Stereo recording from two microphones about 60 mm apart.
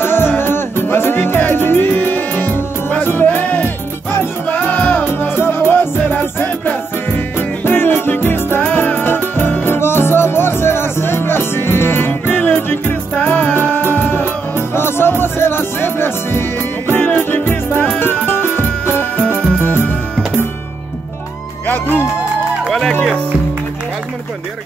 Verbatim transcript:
Faz o que quer de mim, faz o bem, faz o mal, nosso amor será sempre assim, brilho de cristal. Nosso amor será sempre assim, brilho de cristal. Nosso amor será sempre assim, brilho de cristal. Gadu, olha aqui, faz uma pandeira.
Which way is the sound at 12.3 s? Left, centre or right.
Left.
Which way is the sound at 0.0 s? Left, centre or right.
Left.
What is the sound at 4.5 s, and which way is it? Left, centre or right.
Music, left.